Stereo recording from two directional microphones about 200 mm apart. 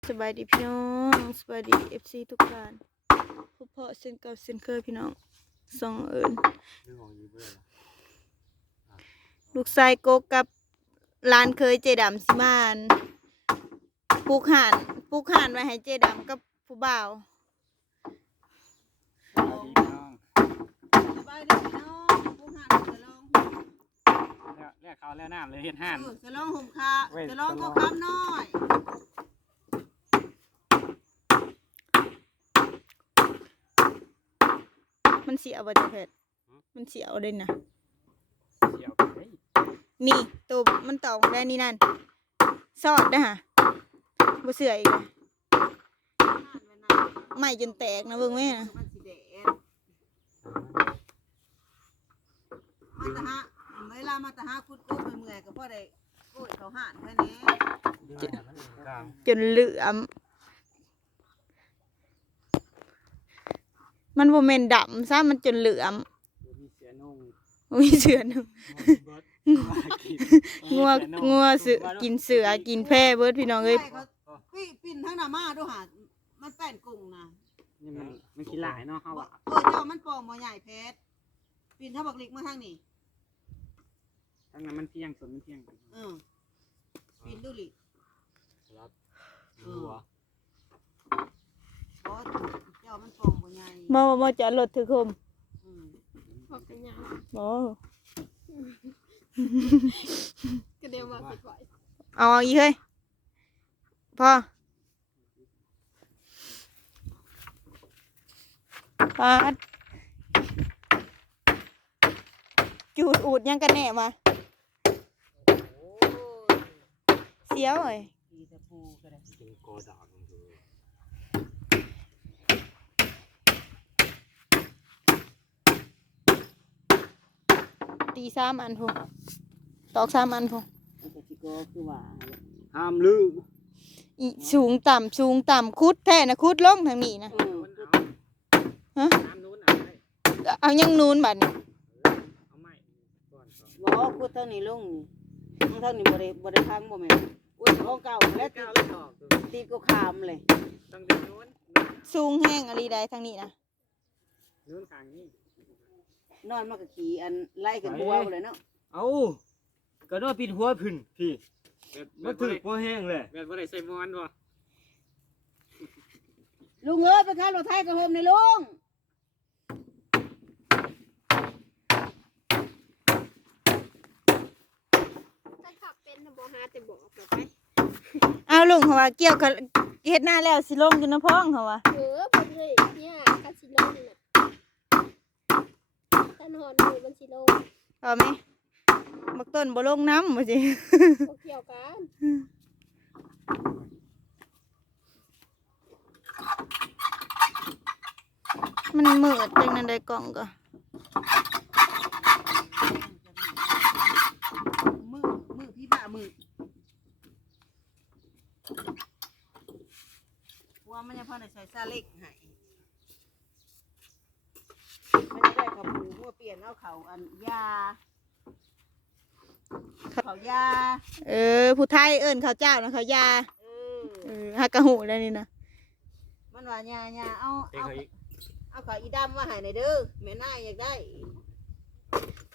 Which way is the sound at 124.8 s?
25° left (ahead or behind).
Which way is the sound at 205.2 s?
10° left (ahead or behind).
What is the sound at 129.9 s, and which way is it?
A woman's voice, centre (ahead or behind).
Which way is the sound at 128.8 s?
10° left (ahead or behind).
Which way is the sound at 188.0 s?
5° right (ahead or behind).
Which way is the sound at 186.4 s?
25° left (ahead or behind).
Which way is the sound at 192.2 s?
5° right (ahead or behind).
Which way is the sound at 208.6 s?
15° left (ahead or behind).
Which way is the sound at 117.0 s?
5° left (ahead or behind).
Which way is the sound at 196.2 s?
10° left (ahead or behind).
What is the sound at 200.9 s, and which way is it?
Filing, 20° left (ahead or behind).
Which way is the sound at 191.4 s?
25° left (ahead or behind).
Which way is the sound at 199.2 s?
Centre (ahead or behind).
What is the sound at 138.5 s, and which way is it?
Thunk, centre (ahead or behind).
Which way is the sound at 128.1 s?
5° right (ahead or behind).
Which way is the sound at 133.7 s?
Centre (ahead or behind).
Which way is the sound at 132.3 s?
15° left (ahead or behind).